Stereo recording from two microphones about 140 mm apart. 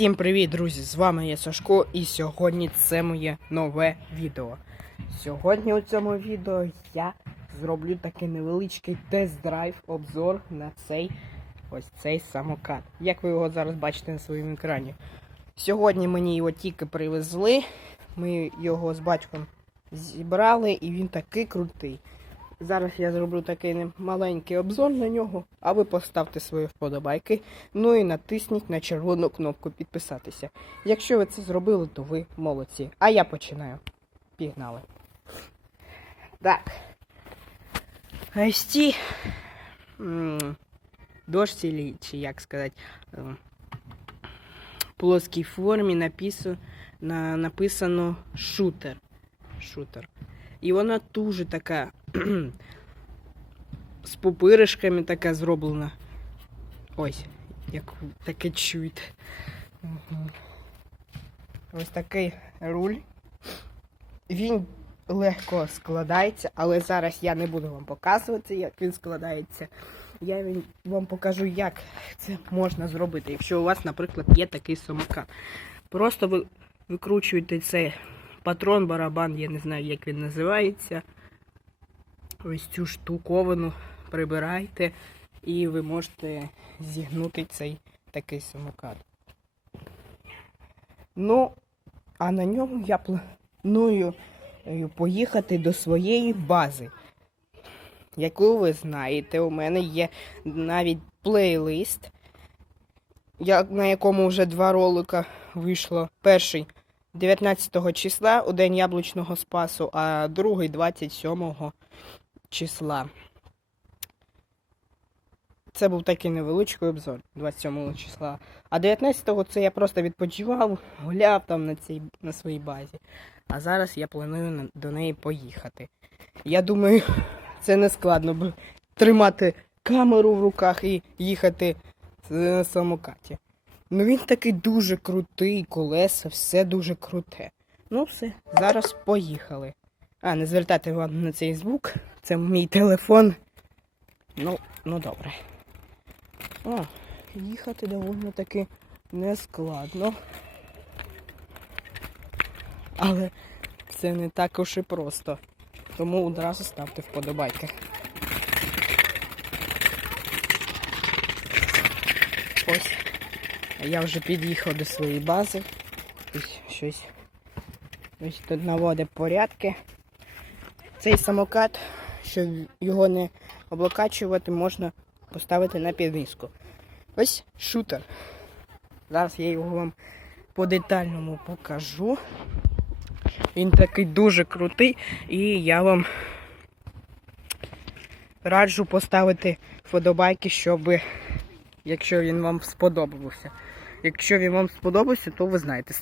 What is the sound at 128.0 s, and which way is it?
Speech, 40° right (ahead or behind).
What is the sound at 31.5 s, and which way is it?
Speech, 10° right (ahead or behind).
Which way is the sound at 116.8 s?
5° left (ahead or behind).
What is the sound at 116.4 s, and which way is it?
Speech, 15° left (ahead or behind).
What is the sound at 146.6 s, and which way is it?
Speech, 10° right (ahead or behind).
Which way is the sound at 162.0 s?
75° left (ahead or behind).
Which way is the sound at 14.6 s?
10° right (ahead or behind).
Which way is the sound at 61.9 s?
Centre (ahead or behind).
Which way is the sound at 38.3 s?
Centre (ahead or behind).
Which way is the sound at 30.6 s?
40° right (ahead or behind).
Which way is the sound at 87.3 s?
10° right (ahead or behind).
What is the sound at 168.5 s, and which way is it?
Speech, 25° right (ahead or behind).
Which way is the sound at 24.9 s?
20° right (ahead or behind).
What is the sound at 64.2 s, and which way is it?
A man's voice, 5° left (ahead or behind).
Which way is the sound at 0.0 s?
Centre (ahead or behind).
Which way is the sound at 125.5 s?
10° right (ahead or behind).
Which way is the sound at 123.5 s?
15° left (ahead or behind).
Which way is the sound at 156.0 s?
15° right (ahead or behind).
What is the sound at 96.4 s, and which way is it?
Speech, 5° left (ahead or behind).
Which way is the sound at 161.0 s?
45° left (ahead or behind).